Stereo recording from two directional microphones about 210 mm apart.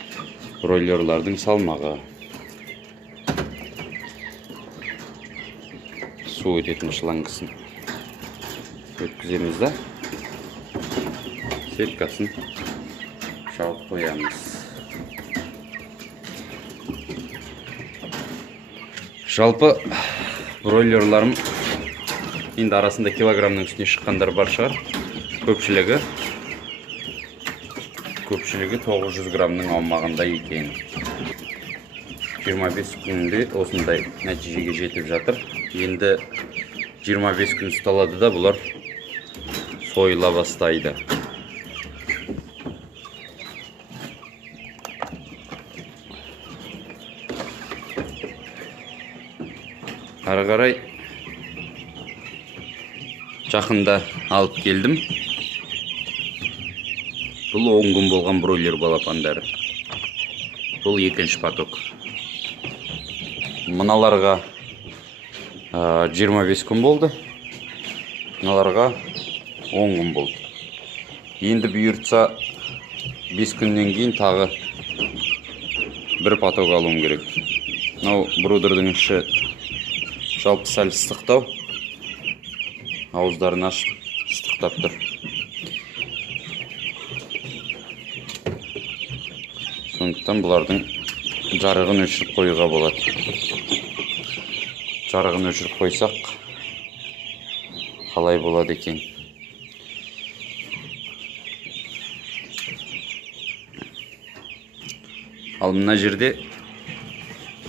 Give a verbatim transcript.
broilerlarning salmog'i, su ötетін шлангысын өткіземіз да, сеткасын шалып қоямыз. Жалпы бройлерларым енді арасында килограммның үстіне шыққандар бар шығар. Көпшілігі көпшілігі тоғыз жүз граммның аумағында екен. жиырма бес күнде осындай нәтижеге жетіп жатыр. Енді жиырма бес күн ұсталады да бұлар сойыла бастайды. Ары қарай жақында алып келдім. Бұл он күн болған бройлер балапандары. Бұл екінші поток. Мыналарға жиырма бес күн болды. Мыналарға он күн болды. Енді бұйыртса бес күннен кейін тағы бір поток алуым керек. Мынау брудердің іші жалпы сәл ыстықтау. Ауыздарын ашып ыстықтап тұр. Сондықтан бұлардың жарығын өшіріп қоюға болады. Жарығын өшіріп қойсақ қалай болады екен? Ал мына жерде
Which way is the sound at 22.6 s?
5° right (ahead or behind).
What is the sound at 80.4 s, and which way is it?
Speech, 20° right (ahead or behind).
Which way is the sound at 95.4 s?
10° left (ahead or behind).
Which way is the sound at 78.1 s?
15° right (ahead or behind).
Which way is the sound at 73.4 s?
10° left (ahead or behind).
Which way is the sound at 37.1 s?
15° right (ahead or behind).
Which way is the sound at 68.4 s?
10° right (ahead or behind).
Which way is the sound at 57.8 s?
15° right (ahead or behind).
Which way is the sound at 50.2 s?
Centre (ahead or behind).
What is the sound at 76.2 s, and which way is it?
Speech, 5° right (ahead or behind).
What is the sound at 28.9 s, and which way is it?
Speech, 15° right (ahead or behind).